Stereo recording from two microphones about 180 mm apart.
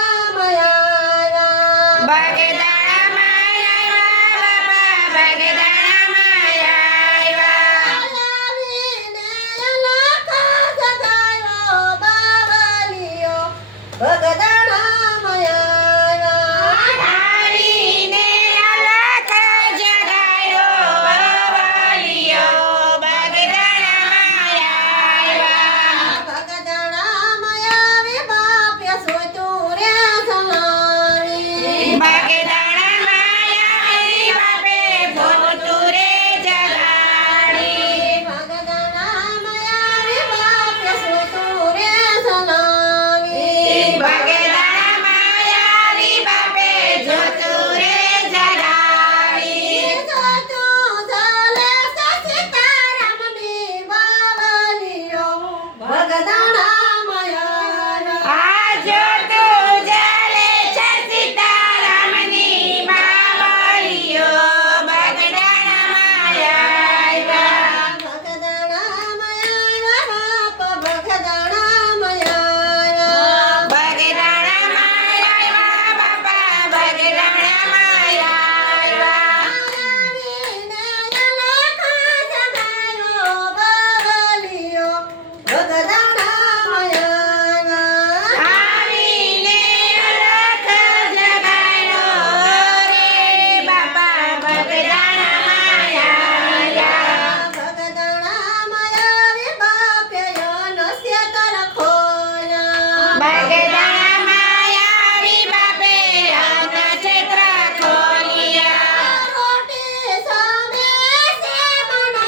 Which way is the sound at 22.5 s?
40° right (ahead or behind).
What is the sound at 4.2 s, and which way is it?
Cat, 20° right (ahead or behind).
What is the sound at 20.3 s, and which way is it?
Music, 45° right (ahead or behind).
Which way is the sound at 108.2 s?
25° right (ahead or behind).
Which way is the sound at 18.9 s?
Centre (ahead or behind).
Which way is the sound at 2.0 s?
20° right (ahead or behind).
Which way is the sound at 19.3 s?
15° right (ahead or behind).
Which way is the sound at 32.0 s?
40° right (ahead or behind).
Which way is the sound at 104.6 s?
20° right (ahead or behind).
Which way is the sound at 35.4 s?
35° right (ahead or behind).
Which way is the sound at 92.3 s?
20° right (ahead or behind).